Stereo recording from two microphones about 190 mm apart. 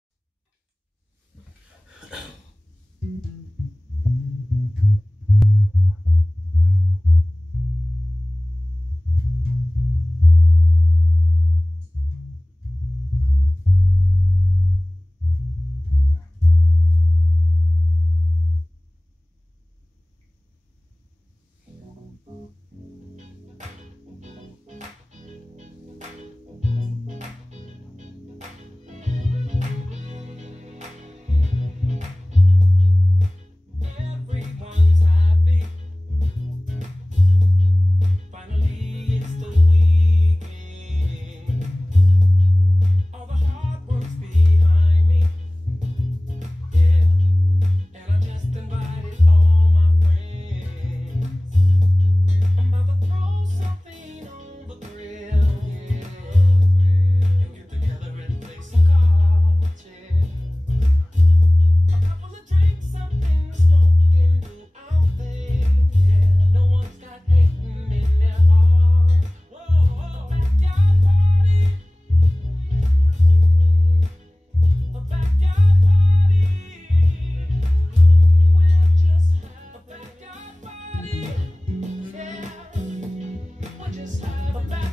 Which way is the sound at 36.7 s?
40° right (ahead or behind).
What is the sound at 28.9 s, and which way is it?
Music, 40° right (ahead or behind).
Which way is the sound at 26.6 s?
40° right (ahead or behind).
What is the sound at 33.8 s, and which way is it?
Music, 40° right (ahead or behind).